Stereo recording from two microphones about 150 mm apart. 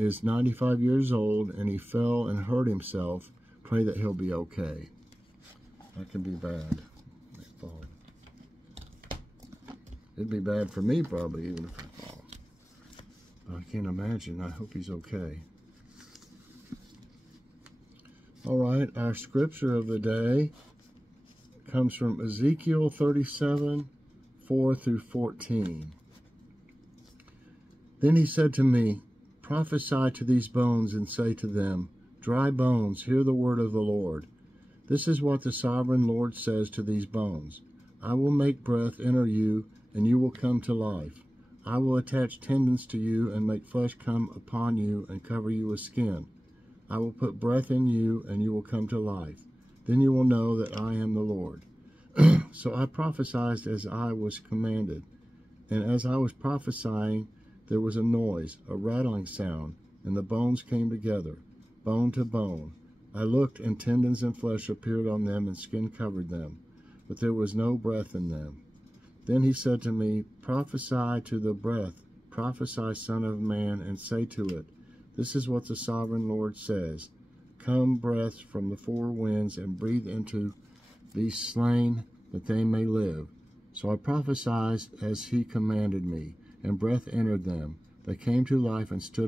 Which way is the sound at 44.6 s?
10° right (ahead or behind).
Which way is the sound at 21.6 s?
10° right (ahead or behind).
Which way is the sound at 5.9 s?
Centre (ahead or behind).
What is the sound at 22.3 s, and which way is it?
Speech, 10° right (ahead or behind).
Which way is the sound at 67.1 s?
10° right (ahead or behind).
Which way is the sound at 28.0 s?
10° right (ahead or behind).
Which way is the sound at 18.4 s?
10° right (ahead or behind).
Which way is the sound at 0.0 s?
10° right (ahead or behind).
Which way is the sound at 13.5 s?
Centre (ahead or behind).